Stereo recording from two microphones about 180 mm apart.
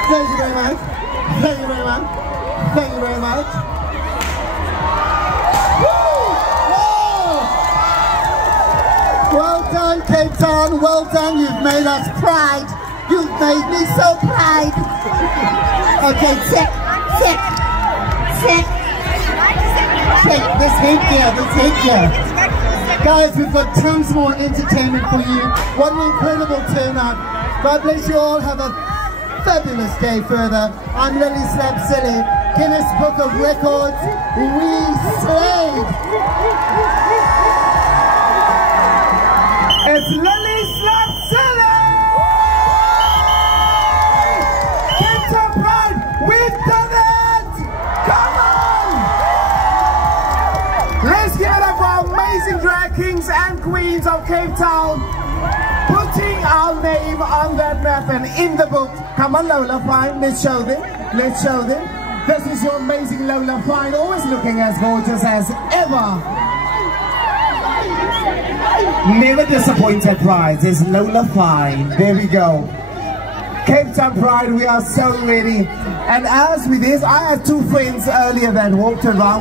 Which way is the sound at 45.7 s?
35° right (ahead or behind).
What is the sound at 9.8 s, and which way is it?
Music, 15° right (ahead or behind).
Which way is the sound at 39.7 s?
40° right (ahead or behind).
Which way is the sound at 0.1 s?
30° right (ahead or behind).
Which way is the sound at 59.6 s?
25° right (ahead or behind).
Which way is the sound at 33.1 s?
25° right (ahead or behind).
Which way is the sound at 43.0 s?
30° left (ahead or behind).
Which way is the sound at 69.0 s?
35° right (ahead or behind).